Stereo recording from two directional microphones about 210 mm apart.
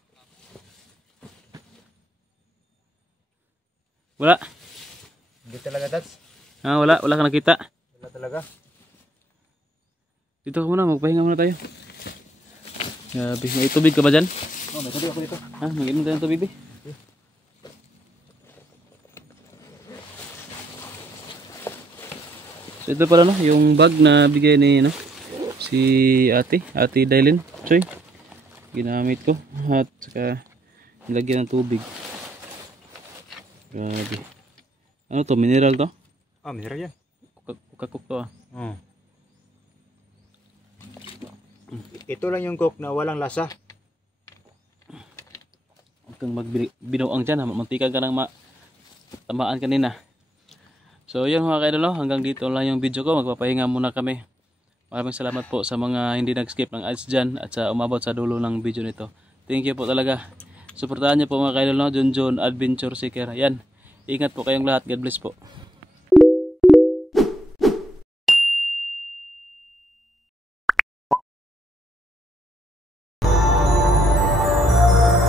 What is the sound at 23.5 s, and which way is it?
Speech, 45° right (ahead or behind).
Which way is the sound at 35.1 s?
35° right (ahead or behind).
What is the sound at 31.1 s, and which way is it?
Speech, 35° right (ahead or behind).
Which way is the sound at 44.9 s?
Centre (ahead or behind).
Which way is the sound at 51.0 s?
5° right (ahead or behind).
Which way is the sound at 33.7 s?
35° right (ahead or behind).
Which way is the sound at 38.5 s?
5° left (ahead or behind).